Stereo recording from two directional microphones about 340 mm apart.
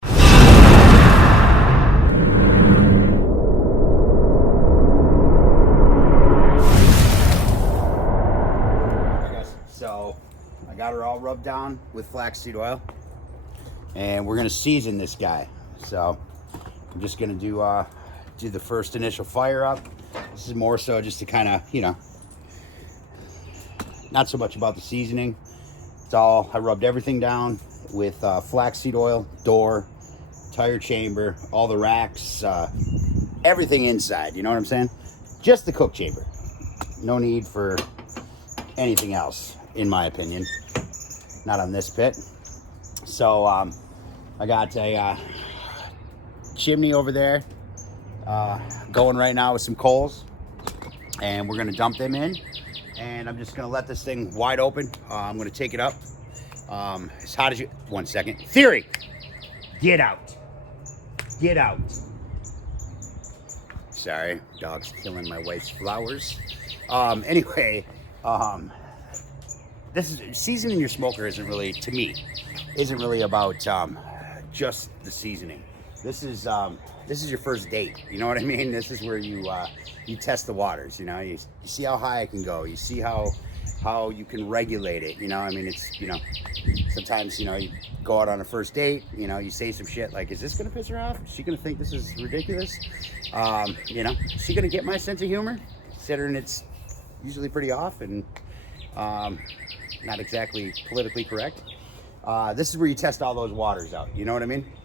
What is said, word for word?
So I got her all rubbed down with flaxseed oil, and we're gonna season this guy. So I'm just gonna do uh, do the first initial fire up. This is more so just to kind of, you know, not so much about the seasoning. It's all, I rubbed everything down with uh, flaxseed oil, door, tire chamber, all the racks, uh, everything inside, you know what I'm saying? Just the cook chamber. No need for anything else, in my opinion. Not on this pit. So um, I got a uh, chimney over there uh, going right now with some coals, and we're gonna dump them in, and I'm just gonna let this thing wide open. uh, I'm gonna take it up um, as hot as you, one second. Theory, get out, get out. Sorry, dog's killing my wife's flowers. Um, anyway, um, this is, seasoning your smoker isn't really, to me, isn't really about um, just the seasoning. This is um, this is your first date. You know what I mean? This is where you uh, you test the waters. You know, you, you see how high it can go. You see how how you can regulate it. You know, I mean, it's, you know, sometimes, you know, you go out on a first date. You know, you say some shit like, "Is this gonna piss her off? Is she gonna think this is ridiculous? Um, you know, is she gonna get my sense of humor?" Considering it's usually pretty off and um, not exactly politically correct. Uh, this is where you test all those waters out. You know what I mean?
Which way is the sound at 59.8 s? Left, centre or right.
Left.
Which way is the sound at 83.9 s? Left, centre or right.
Centre.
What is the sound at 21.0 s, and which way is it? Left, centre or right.
Speech, centre.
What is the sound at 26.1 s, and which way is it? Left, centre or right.
Speech, centre.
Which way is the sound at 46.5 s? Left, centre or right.
Centre.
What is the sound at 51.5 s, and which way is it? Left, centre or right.
Speech, centre.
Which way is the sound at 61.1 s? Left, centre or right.
Left.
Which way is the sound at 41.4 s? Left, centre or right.
Centre.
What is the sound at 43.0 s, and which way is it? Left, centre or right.
Speech, centre.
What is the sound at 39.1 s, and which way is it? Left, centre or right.
Speech, centre.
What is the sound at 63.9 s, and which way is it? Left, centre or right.
Speech, centre.